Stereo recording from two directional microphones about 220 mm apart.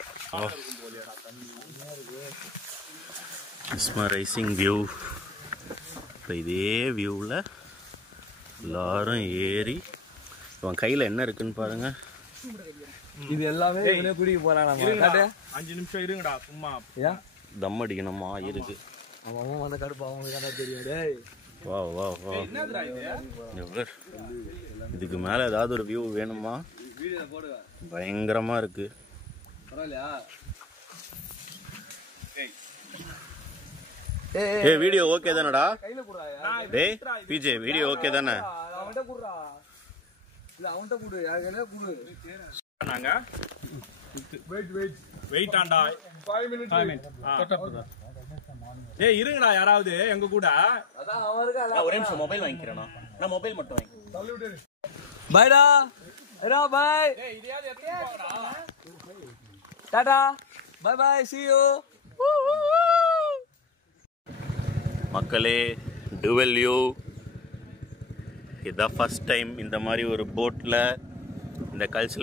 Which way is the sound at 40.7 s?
45° left (ahead or behind).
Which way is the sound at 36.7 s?
5° right (ahead or behind).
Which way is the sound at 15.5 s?
30° left (ahead or behind).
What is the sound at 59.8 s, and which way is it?
Speech, 15° left (ahead or behind).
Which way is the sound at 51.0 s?
30° left (ahead or behind).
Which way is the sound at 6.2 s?
5° right (ahead or behind).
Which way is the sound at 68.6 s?
Centre (ahead or behind).